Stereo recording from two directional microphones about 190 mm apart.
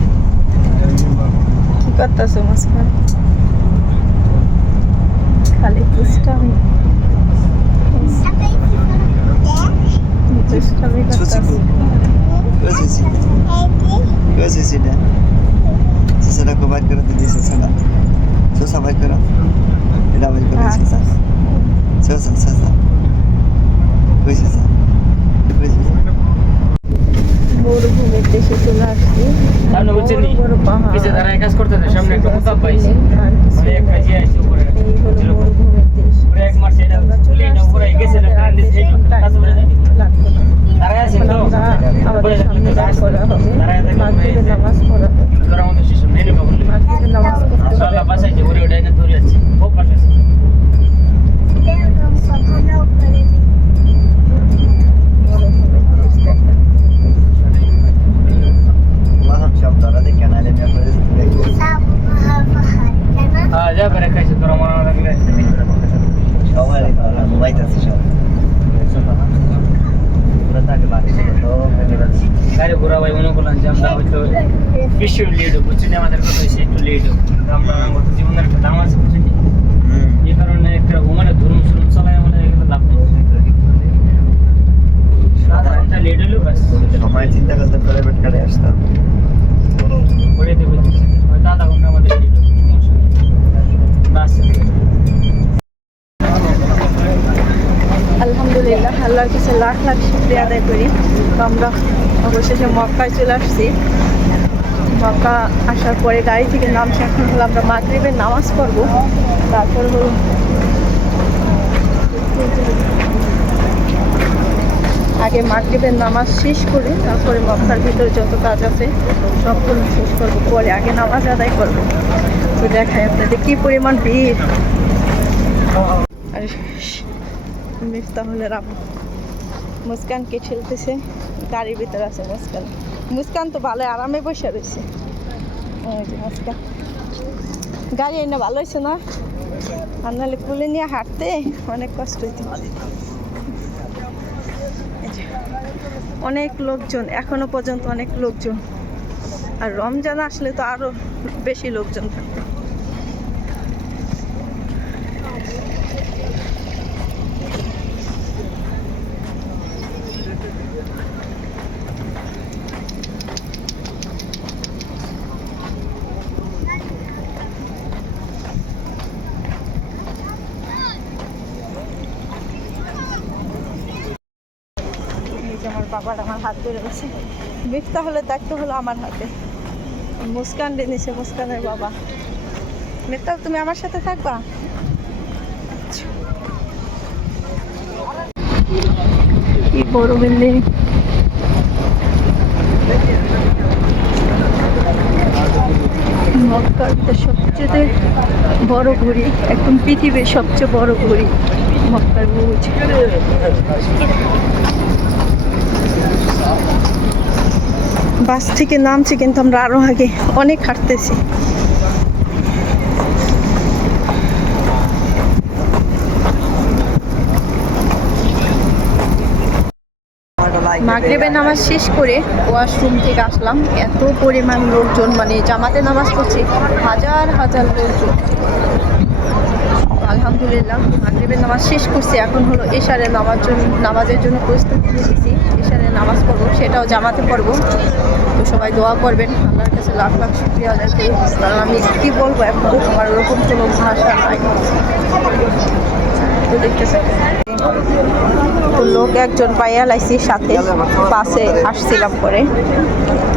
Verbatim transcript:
কি করতেছো মুস্কান? খালি দুষ্টামি দুষ্টামি করতেছো। Gosisi. Gosisi dah. Sesudah kau baik kerana tadi sesudah. Susah baik kerana. Tidak baik kerana susah. Susah, susah. Kau susah. Kau susah. মরুভূমির দেশে চলে আসছি। সামনে বুঝছেন নি? পিছে দাঁড়ায় কাজ করতেছে, সামনে একটা মুতাব পাইছি। মানে এক কাজে আইছে উপরে। এই হলো মরুভূমির দেশ। উপরে এক মাস এটা চলে না উপরে গেছে না কারণ দিছে এই কাজ করে না। দাঁড়ায় আছে তো। আমাদের সামনে কাজ করা হবে। মাগরিবের নামাজ পড়া হবে। তোরা আমাদের শিশু মেনে বাবু। মাগরিবের নামাজ পড়তে হবে। আল্লাহ বাসায় যে ওরে ওটাই না ধরে আছে। ও পাশে আছে। হ্যাঁ যা বেরে খাইছে তোরা মনে রাখলে সবাই আমরা মোবাইল আছে সব পুরো তাকে বাড়ি তো গাড়ি ঘোরা ভাই মনে করলাম যে আমরা হয়তো বিশ্ব লিড বুঝছেন আমাদের কথা হয়েছে একটু লিড আমরা আমাদের জীবনের একটা দাম আছে বুঝছেন এই কারণে একটা ওমানে ধর্ম শুরু চালায় আমাদের এগুলো লাভ নেই সাধারণত লিড হলো বাস সময় চিন্তা করতে করে বেট করে আসতাম করে দেব হয়তো আধা ঘন্টা আমাদের লিড আলহামদুলিল্লাহ আল্লাহর কাছে লাখ লাখ শুকরিয়া আদায় করি আমরা অবশেষে মক্কায় চলে আসছি। মক্কা আসার পরে গাড়ি থেকে নামছি, এখন হলো আমরা মাগরিবের নামাজ পড়ব, তারপর হলো আগে মাগরিবের নামাজ শেষ করে তারপরে মক্কার ভিতরে যত কাজ আছে সবগুলো শেষ করবো, পরে আগে নামাজ আদায় করবো। তো দেখাই আপনাদের কি পরিমাণ ভিড়। আর মিফতাহুলের আপু মুস্কানকে ঠেলতেছে, গাড়ির ভিতরে আছে মুস্কান। মুস্কান তো ভালো আরামে বসে রয়েছে। মুস্কান গাড়ি এনে ভালো হয়েছে না, আর নাহলে কুলে নিয়ে হাঁটতে অনেক কষ্ট হইতে। অনেক লোকজন, এখনো পর্যন্ত অনেক লোকজন, আর রমজান আসলে তো আরো বেশি লোকজন থাকবে। আমার বাবার আমার হাত ধরে রয়েছে, মিফতাহুলের দায়িত্ব হলো আমার হাতে। মুস্কান নিছে মুস্কানের বাবা। মিফতাহুল তুমি আমার সাথে থাকবা? কি বড় বিল্ডিং, মক্কার সবচেয়ে বড় ঘড়ি, একদম পৃথিবীর সবচেয়ে বড় ঘড়ি মক্কার বুর্জ। বাস থেকে নামছি কিন্তু আমরা আরো আগে অনেক হাঁটতেছি। মাগরিবের নামাজ শেষ করে ওয়াশরুম থেকে আসলাম, এত পরিমাণ লোকজন, মানে জামাতে নামাজ পড়ছে হাজার হাজার লোকজন। আলহামদুলিল্লাহ মাগরিবের নামাজ শেষ করছি, এখন হলো এশারের নামাজ জন্য নামাজের জন্য প্রস্তুতি নিয়েছি। এশারের নামাজ পড়বো, সেটাও জামাতে পড়বো। তো সবাই দোয়া করবেন, আল্লাহর কাছে লাখ লাখ শুকরিয়া আদায় করি। কারণ আমি কী বলবো, এখন আমার ওরকম কোনো ভাষা নাই। তো দেখতেছে তো লোক একজন পাইয়া লাইছি, সাথে বাসে আসছিলাম পরে।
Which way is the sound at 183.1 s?
Centre (ahead or behind).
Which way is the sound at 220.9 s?
5° left (ahead or behind).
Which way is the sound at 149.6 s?
10° left (ahead or behind).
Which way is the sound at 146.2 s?
10° left (ahead or behind).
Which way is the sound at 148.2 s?
15° left (ahead or behind).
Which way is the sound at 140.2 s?
5° left (ahead or behind).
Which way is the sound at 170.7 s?
60° left (ahead or behind).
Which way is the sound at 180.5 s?
5° left (ahead or behind).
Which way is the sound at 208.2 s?
10° left (ahead or behind).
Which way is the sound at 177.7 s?
5° right (ahead or behind).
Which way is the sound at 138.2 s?
30° left (ahead or behind).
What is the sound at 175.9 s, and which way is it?
Speech, 10° right (ahead or behind).